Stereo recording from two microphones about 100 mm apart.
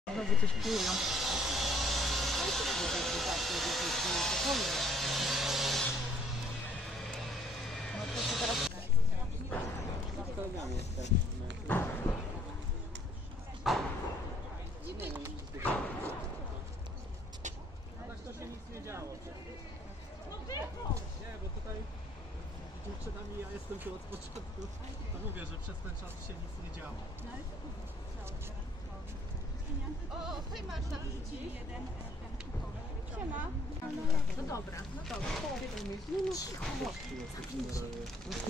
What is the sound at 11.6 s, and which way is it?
Slam, 20° left (ahead or behind).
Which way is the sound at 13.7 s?
Centre (ahead or behind).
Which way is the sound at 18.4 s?
30° right (ahead or behind).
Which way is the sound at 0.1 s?
Centre (ahead or behind).